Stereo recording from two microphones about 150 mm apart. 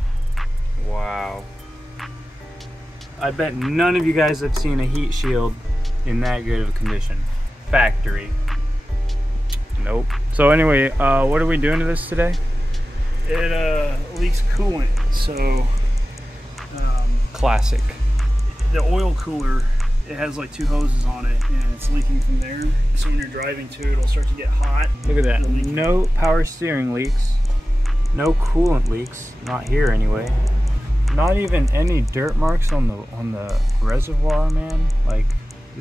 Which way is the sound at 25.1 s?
5° right (ahead or behind).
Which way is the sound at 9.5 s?
5° right (ahead or behind).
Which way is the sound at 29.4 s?
Centre (ahead or behind).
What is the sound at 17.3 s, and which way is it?
Speech, 5° right (ahead or behind).